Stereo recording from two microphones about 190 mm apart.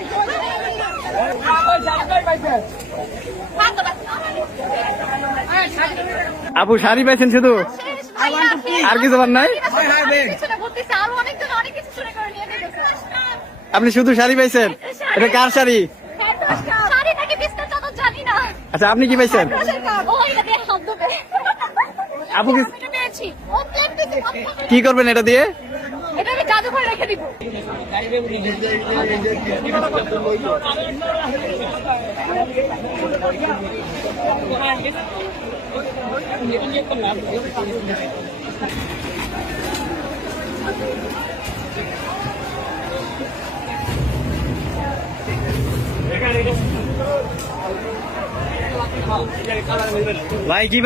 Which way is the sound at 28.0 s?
35° right (ahead or behind).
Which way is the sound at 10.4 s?
Centre (ahead or behind).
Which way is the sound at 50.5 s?
15° right (ahead or behind).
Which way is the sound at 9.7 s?
55° left (ahead or behind).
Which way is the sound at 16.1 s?
25° left (ahead or behind).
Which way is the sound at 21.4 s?
10° left (ahead or behind).